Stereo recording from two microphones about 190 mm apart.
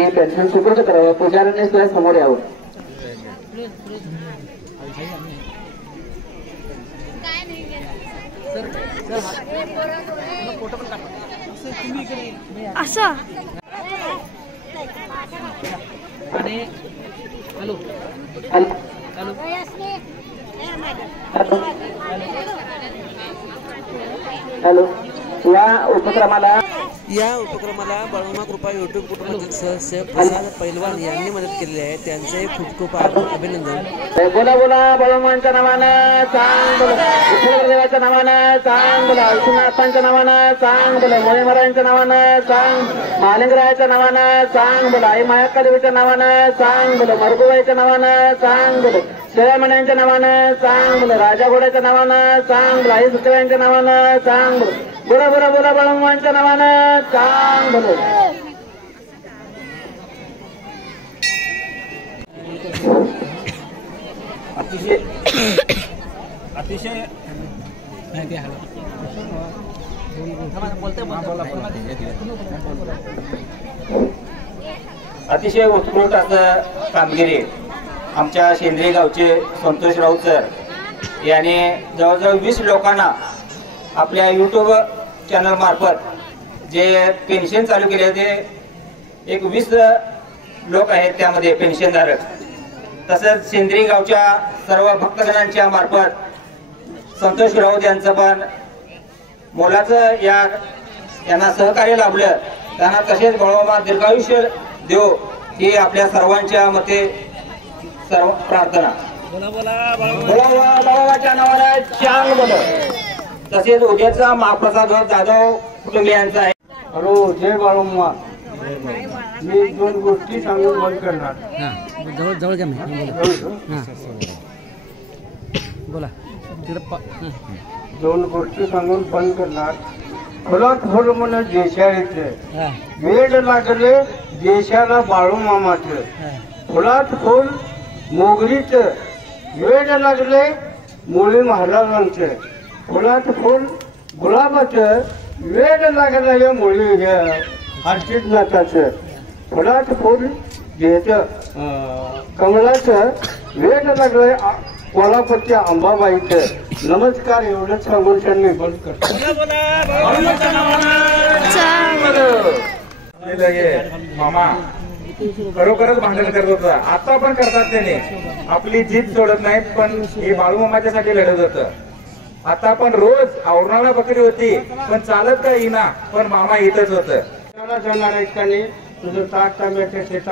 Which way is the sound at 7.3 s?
20° left (ahead or behind).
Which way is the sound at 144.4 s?
25° left (ahead or behind).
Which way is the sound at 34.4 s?
45° left (ahead or behind).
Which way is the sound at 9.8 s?
55° left (ahead or behind).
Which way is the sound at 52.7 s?
40° left (ahead or behind).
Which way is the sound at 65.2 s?
5° left (ahead or behind).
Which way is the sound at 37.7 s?
45° left (ahead or behind).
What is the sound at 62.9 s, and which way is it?
Dog, 40° left (ahead or behind).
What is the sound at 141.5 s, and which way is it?
A man's voice, 20° left (ahead or behind).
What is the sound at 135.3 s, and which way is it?
A man's voice, centre (ahead or behind).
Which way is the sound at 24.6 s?
40° left (ahead or behind).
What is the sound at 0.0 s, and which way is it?
Speech, 45° left (ahead or behind).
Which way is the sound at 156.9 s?
35° left (ahead or behind).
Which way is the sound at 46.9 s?
30° left (ahead or behind).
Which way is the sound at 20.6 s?
35° left (ahead or behind).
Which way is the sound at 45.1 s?
45° left (ahead or behind).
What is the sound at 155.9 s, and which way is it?
Speech, 35° left (ahead or behind).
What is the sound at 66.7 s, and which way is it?
A man's voice, 10° right (ahead or behind).